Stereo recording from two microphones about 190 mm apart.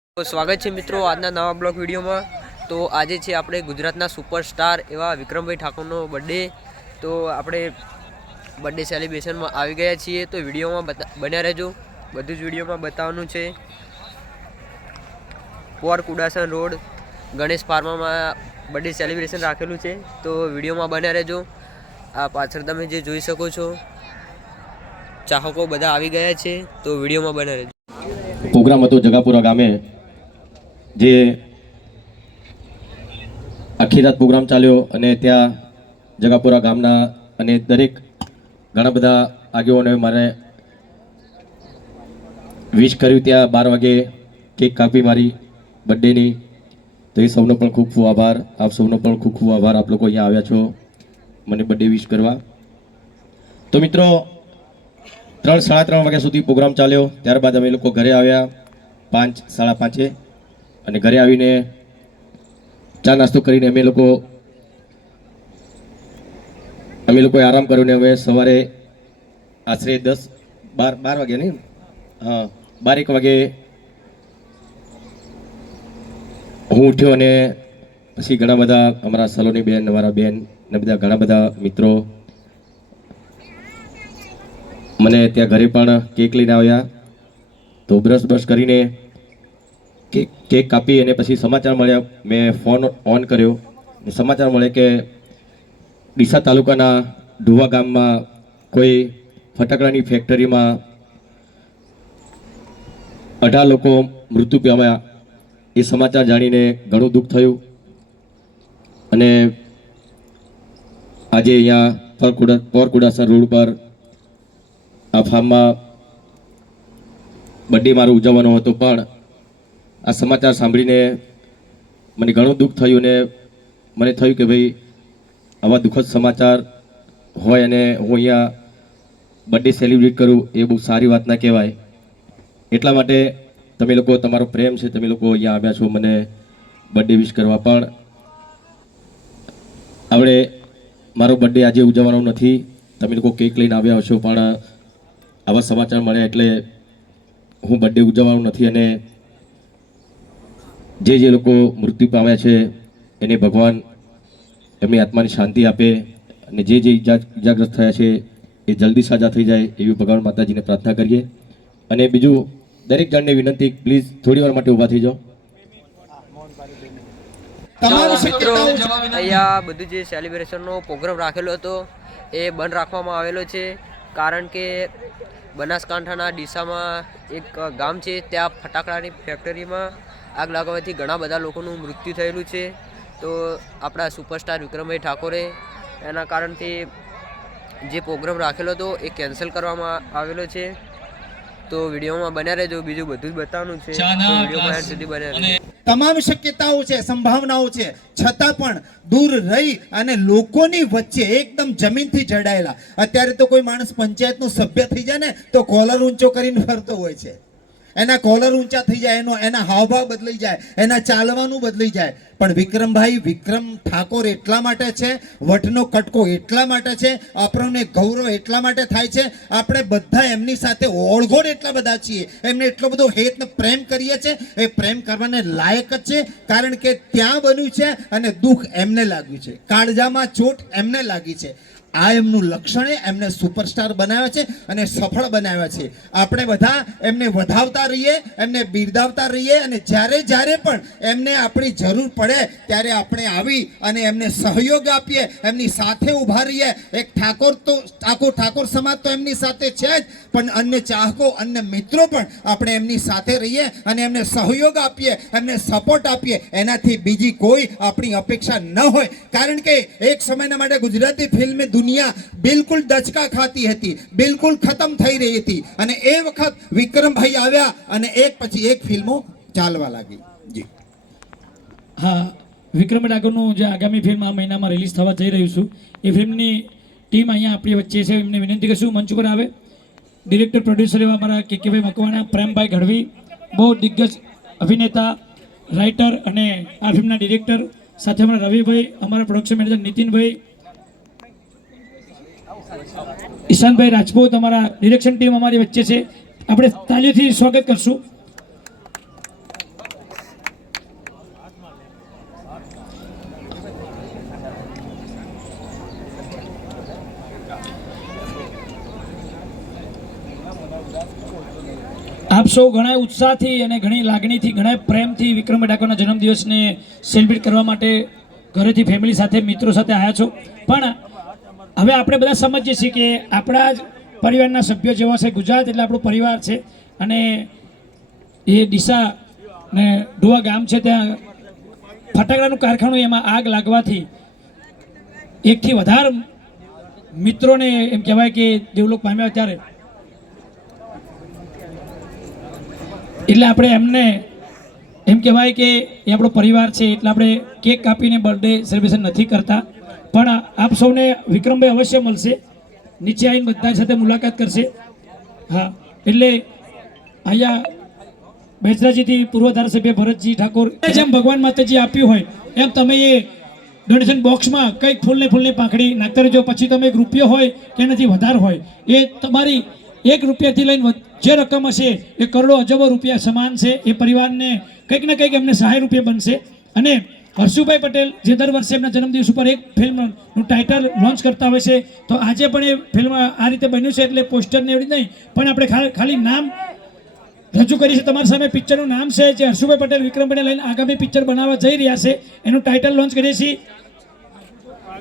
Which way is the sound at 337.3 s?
40° left (ahead or behind).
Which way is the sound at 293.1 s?
50° left (ahead or behind).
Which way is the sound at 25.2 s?
35° left (ahead or behind).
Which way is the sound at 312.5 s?
35° left (ahead or behind).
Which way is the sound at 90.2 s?
55° left (ahead or behind).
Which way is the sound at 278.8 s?
55° left (ahead or behind).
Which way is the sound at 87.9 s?
55° left (ahead or behind).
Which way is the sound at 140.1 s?
55° left (ahead or behind).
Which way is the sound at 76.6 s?
60° left (ahead or behind).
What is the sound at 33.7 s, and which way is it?
A man's voice, 55° left (ahead or behind).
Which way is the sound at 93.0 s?
60° left (ahead or behind).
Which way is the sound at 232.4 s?
60° left (ahead or behind).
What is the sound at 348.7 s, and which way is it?
A man's voice, 60° left (ahead or behind).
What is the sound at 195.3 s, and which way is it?
A man's voice, 60° left (ahead or behind).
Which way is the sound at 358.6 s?
45° left (ahead or behind).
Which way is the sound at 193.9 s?
65° left (ahead or behind).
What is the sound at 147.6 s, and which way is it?
Speech, 70° left (ahead or behind).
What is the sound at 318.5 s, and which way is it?
Speech, 30° left (ahead or behind).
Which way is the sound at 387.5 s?
45° left (ahead or behind).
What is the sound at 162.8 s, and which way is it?
A man's voice, 60° left (ahead or behind).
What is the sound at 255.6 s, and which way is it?
Speech, 55° left (ahead or behind).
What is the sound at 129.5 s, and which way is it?
A man's voice, 55° left (ahead or behind).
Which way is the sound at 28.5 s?
40° left (ahead or behind).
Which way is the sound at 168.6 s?
20° left (ahead or behind).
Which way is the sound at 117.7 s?
55° left (ahead or behind).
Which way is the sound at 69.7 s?
55° left (ahead or behind).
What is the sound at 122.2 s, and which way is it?
A man's voice, 65° left (ahead or behind).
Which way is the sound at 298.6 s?
35° left (ahead or behind).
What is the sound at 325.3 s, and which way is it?
A man's voice, 40° left (ahead or behind).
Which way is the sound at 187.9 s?
5° left (ahead or behind).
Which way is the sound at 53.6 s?
55° left (ahead or behind).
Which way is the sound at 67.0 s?
60° left (ahead or behind).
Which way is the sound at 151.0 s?
60° left (ahead or behind).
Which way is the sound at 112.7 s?
60° left (ahead or behind).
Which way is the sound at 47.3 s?
45° left (ahead or behind).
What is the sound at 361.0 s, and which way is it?
A man's voice, 45° left (ahead or behind).